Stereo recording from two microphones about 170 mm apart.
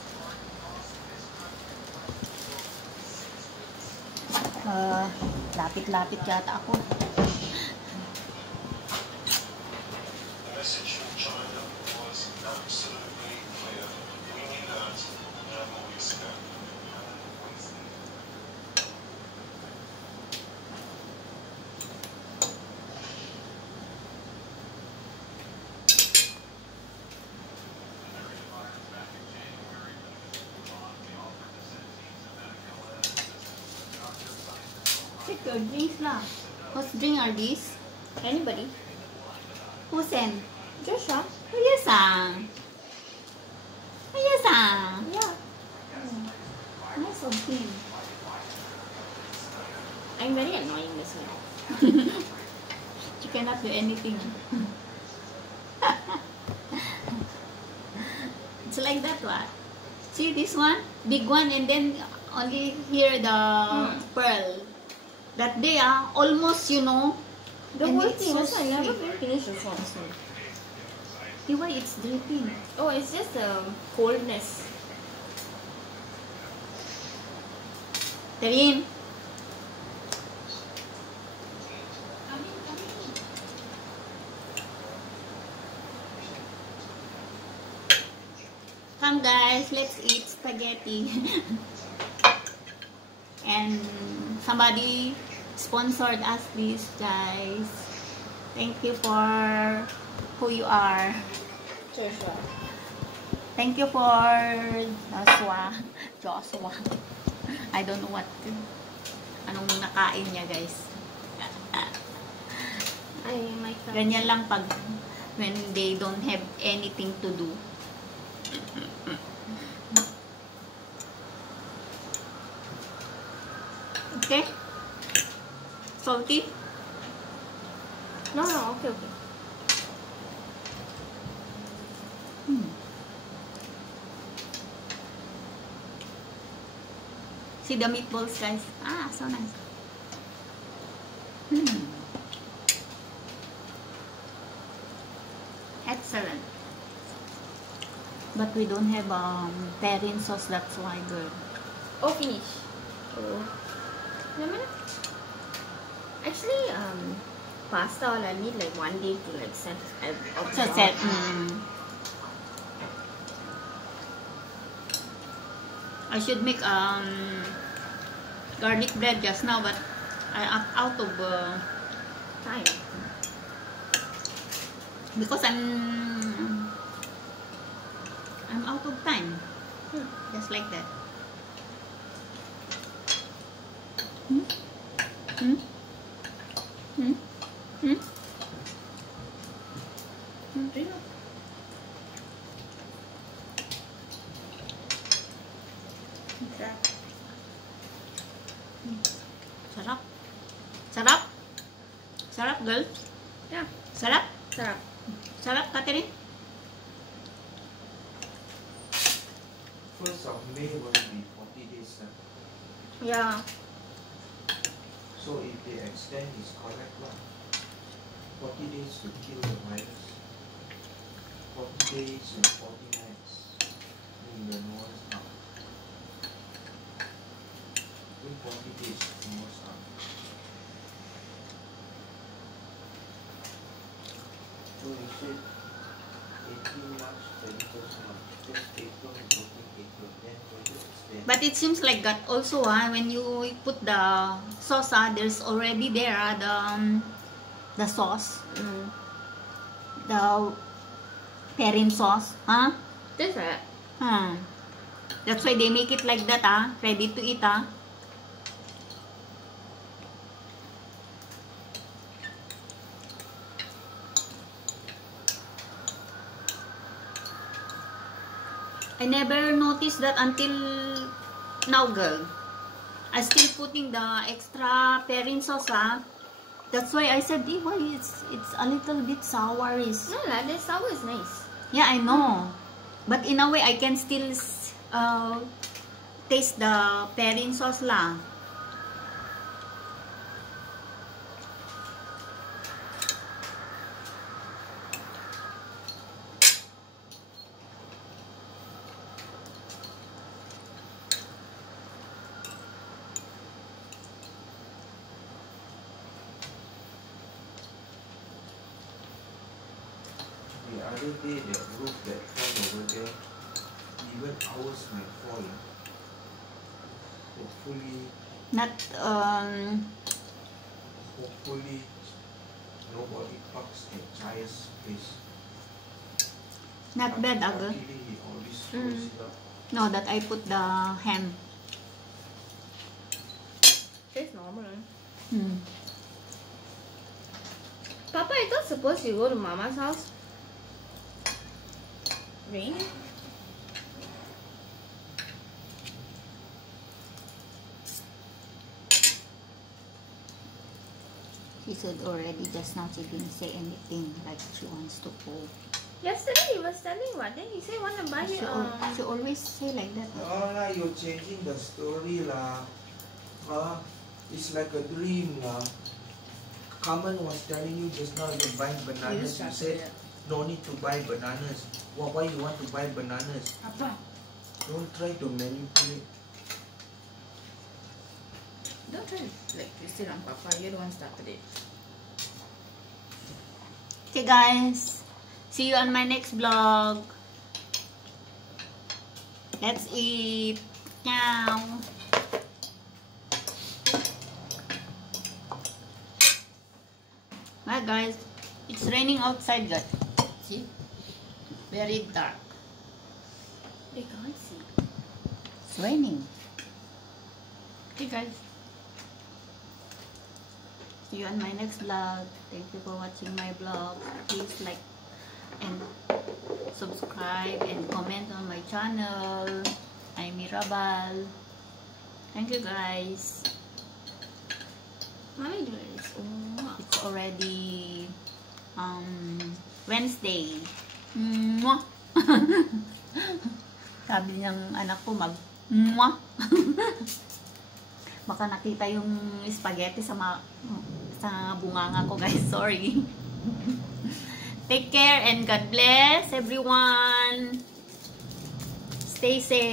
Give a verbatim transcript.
Uh, lapit-lapit yata ako. The message from China was absolutely clear. We knew that more weeks ago. Your drinks lah. Whose drink are these? Anybody? Who sent? Joshua. Aya-san. Aya-san. Yeah. Mm. Nice of him. I'm very annoying this way. She cannot do anything. It's like that what? See this one? Big one and then only here the mm. pearl. That day, ah, almost, you know. The whole thing, so I never finished the sauce. See why it's dripping? Oh, it's just the um, coldness. Tarin. Come guys, let's eat spaghetti. And somebody sponsored us this, guys. Thank you for who you are. Joshua. Thank you for Joshua. Joshua. I don't know what anong nakain niya, guys. Ay, my God. Ganyan lang pag when they don't have anything to do. Okay? Salty? No, no, okay, okay. Hmm. See the meatballs, guys. Ah, so nice. Hmm. Excellent. But we don't have um Tarin sauce, that's why good. Oh, finish. Oh. Actually, um, pasta all I need like one day to like set up. So set. Mm. I should make um garlic bread just now, but I am out of uh, time because I'm I'm out of time. Hmm. Just like that. Hmm? Hmm? Hmm? Hmm? Hmm? Sarap. Sarap. Sarap. Sarap, girl. Yeah. Sarap. Sarap. Sarap, Catherine. First of May will be forty days. Huh? Yeah. So if they extend, it's correct lah. forty days to kill the virus. forty days and forty nights. In the Noah's Ark. In forty days, Noah's Ark. So we said eighteen March, twenty-first March. That's April, April, then twenty-sixth. But it seems like that also, ah, when you put the sauce, ah, there's already there ah, the um, the sauce, mm. the Perin sauce, huh? That's right. Hmm. That's why they make it like that, ah, ready to eat, ah. I never noticed that until now, girl. I still putting the extra Perin sauce, ah. That's why I said, eh, why it's it's a little bit sour. Is no, la, the sour is nice. Yeah, I know, but in a way I can still uh, taste the Perin sauce, la. The other day, that roof that fell over there, even ours might fall. Hopefully, not um. Hopefully, nobody parks at Chaya's place. Not but bad, Aga. He always mm. it up. No, that I put the ham. It's normal. Hmm. Papa, I thought suppose you go to Mama's house. Rain? She said already just now she didn't say anything like she wants to go. Yesterday he was telling what? Then he said want to buy she, it. Uh... She always say like that. Oh lah, you're changing the story lah. Huh? It's like a dream lah. Carmen was telling you just now you're buying bananas. You said no need to buy bananas. Well, why you want to buy bananas? Apa? Don't try to manipulate. Don't try to like twist it on Papa. You're the one started it. Okay guys, see you on my next vlog. Let's eat. Meow. Bye guys. It's raining outside, guys. See? Very dark. They can't see. It's raining. Okay guys. See you on my next vlog. Thank you for watching my vlog. Please like and subscribe and comment on my channel. I'm Mirabal. Thank you guys. Mommy do this. Oh, it's already um Wednesday. Mwah. Sabi ng anak ko mag mwah. Baka nakita yung spaghetti sa ma sa bunganga ko, guys. Sorry. Take care and God bless everyone. Stay safe.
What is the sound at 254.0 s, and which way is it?
A woman's voice, 10° left (ahead or behind).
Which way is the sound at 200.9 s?
5° left (ahead or behind).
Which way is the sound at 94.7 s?
20° right (ahead or behind).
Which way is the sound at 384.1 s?
15° left (ahead or behind).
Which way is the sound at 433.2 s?
20° left (ahead or behind).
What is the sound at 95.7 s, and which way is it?
A woman's voice, 20° right (ahead or behind).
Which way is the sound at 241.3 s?
5° left (ahead or behind).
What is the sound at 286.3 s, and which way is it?
A woman's voice, 10° left (ahead or behind).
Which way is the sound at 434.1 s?
15° left (ahead or behind).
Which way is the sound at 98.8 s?
15° right (ahead or behind).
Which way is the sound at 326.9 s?
15° left (ahead or behind).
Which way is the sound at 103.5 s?
15° right (ahead or behind).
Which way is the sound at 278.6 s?
15° left (ahead or behind).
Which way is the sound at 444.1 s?
10° left (ahead or behind).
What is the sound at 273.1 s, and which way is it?
Dishes, 10° left (ahead or behind).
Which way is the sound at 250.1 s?
10° left (ahead or behind).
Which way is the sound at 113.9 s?
10° left (ahead or behind).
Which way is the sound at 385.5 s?
Centre (ahead or behind).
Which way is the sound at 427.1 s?
10° left (ahead or behind).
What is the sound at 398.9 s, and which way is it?
A woman's voice, 10° left (ahead or behind).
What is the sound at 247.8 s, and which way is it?
A woman's voice, 15° left (ahead or behind).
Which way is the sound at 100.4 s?
15° right (ahead or behind).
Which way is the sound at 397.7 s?
5° left (ahead or behind).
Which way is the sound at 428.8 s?
10° left (ahead or behind).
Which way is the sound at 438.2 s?
10° left (ahead or behind).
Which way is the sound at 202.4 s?
5° left (ahead or behind).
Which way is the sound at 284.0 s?
10° left (ahead or behind).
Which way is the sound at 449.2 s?
10° left (ahead or behind).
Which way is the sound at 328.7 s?
10° left (ahead or behind).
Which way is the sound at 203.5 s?
5° left (ahead or behind).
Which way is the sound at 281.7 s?
10° left (ahead or behind).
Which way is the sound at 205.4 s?
5° left (ahead or behind).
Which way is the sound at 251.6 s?
10° left (ahead or behind).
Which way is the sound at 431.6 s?
10° left (ahead or behind).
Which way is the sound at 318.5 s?
15° left (ahead or behind).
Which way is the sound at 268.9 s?
5° left (ahead or behind).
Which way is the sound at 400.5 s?
20° right (ahead or behind).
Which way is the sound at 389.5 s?
5° left (ahead or behind).